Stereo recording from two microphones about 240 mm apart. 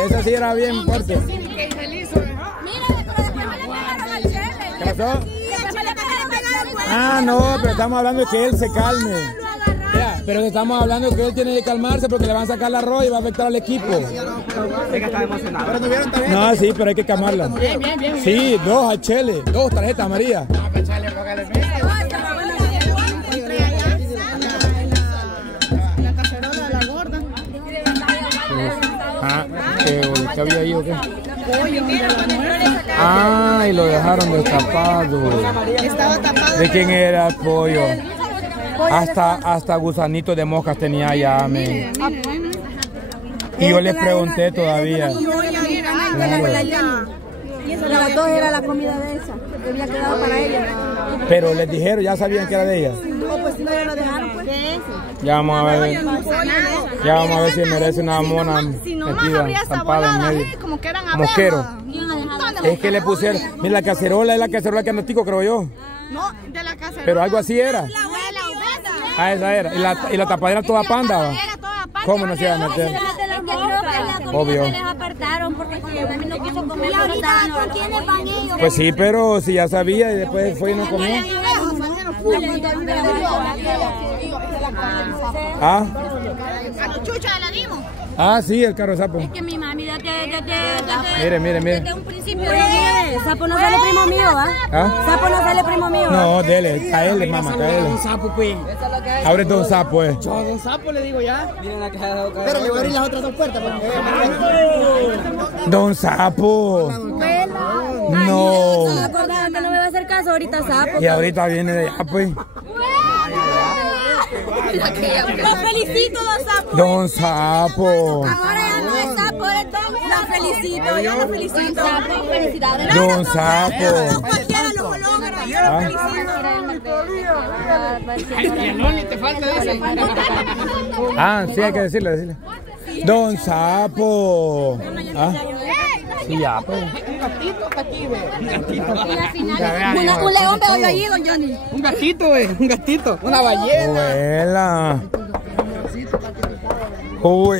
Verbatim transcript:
Esa sí era bien fuerte. Mira, ¿qué pasó? Ah, no, pero estamos hablando de que él se calme. Ya, pero estamos hablando de que él tiene que calmarse porque le van a sacar la roja y va a afectar al equipo. No, sí, pero hay que calmarla. Sí, dos al Chele, dos tarjetas amarillas. Ah, ¿qué había ahí o qué? Ah, y lo dejaron destapado. Estaba tapado. ¿De quién era el pollo? Hasta, hasta gusanitos de moscas tenía ya, me. Y yo les pregunté todavía. Las dos era la comida de esa, que había quedado para ella. Pero les dijeron, ya sabían que era de ella. No, pues si no, ya lo dejaron, pues. Ya vamos a ver. Ya vamos a ver si merece una mona metida, zampada en medio. Mosquero. Es que le pusieron, mira, la cacerola es la cacerola que ando tico, creo yo. No, de la cacerola. Pero algo así era. Ah, esa era. Y la, y la tapadera toda panda, ¿va? ¿Cómo no se iba a meter? Obvio. Pues sí, pero si ya sabía y después fue y no comió. Ah. A los chuchos la dimos. Ah, sí, el carro de sapo. Es que mi mami desde, desde, desde, mire, mire, mire. Desde un principio de sapo no sale primo mío, ¿ah? ¿Ah? Sapo no sale primo mío. No, dele, caele, mamá, caele. Don Sapo, pues. Abre Don Sapo, eh. Yo a Don Sapo le digo ya. Miren la caja de boca. Pero le voy a abrir las otras dos puertas. Don Sapo. No. ¿Se acordaba que no me va a hacer caso ahorita, Sapo? Y ahorita viene de allá, pues. Lo felicito, Don Sapo. Don Sapo. Ahora ya no es Sapo, es Don Sapo. Lo felicito, yo lo felicito. Felicidades. Don Sapo. No cualquiera lo logra, yo lo felicito. Y el Loli te falta decir. Ah, sí, hay que decirle, decirle. Don Sapo. ¿Ah? Sí, ya, pues. Un gatito está aquí, ve. Un gatito. Una, un león veo yo allí, don Johnny. Un gatito, ve. Un gatito. Una ballena. Abuela. Uy.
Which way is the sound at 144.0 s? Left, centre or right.
Centre.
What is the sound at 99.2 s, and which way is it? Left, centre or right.
A man's voice, left.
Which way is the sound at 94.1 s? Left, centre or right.
Centre.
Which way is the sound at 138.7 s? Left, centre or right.
Right.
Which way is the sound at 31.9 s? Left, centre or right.
Left.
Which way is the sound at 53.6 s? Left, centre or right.
Centre.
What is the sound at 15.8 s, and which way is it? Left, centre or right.
A man's voice, left.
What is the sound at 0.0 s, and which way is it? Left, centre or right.
Speech, centre.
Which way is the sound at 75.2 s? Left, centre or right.
Centre.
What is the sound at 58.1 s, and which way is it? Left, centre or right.
Speech, centre.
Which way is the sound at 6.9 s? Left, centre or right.
Centre.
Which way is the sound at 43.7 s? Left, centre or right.
Centre.